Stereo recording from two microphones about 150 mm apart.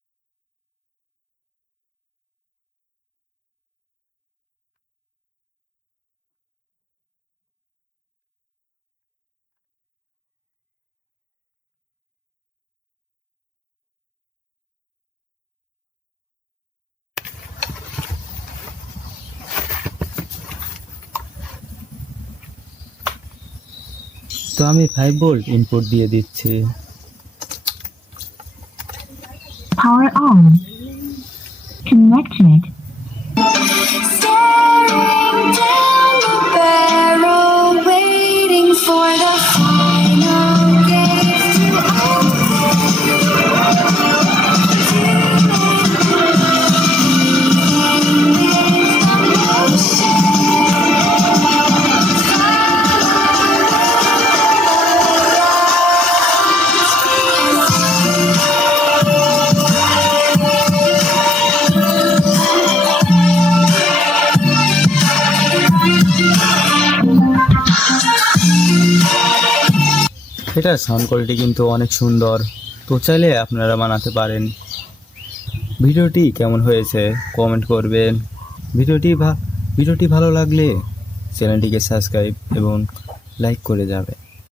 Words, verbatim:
তো আমি five volt input দিয়ে দিচ্ছি। Power on. Connected. Staring down the barrel, waiting for the final gate to open. এটার sound quality কিন্তু অনেক সুন্দর, তো চাইলে আপনারা বানাতে পারেন। ভিডিওটি কেমন হয়েছে কমেন্ট করবেন। ভিডিওটি ভিডিওটি ভালো লাগলে চ্যানেলটিকে সাবস্ক্রাইব এবং লাইক করে যাবেন।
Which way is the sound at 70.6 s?
20° left (ahead or behind).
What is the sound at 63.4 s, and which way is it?
Music, 5° left (ahead or behind).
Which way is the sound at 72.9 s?
10° left (ahead or behind).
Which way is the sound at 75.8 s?
20° left (ahead or behind).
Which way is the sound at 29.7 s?
Centre (ahead or behind).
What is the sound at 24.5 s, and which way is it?
Speech, 35° right (ahead or behind).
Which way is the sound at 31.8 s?
Centre (ahead or behind).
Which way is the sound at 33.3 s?
5° left (ahead or behind).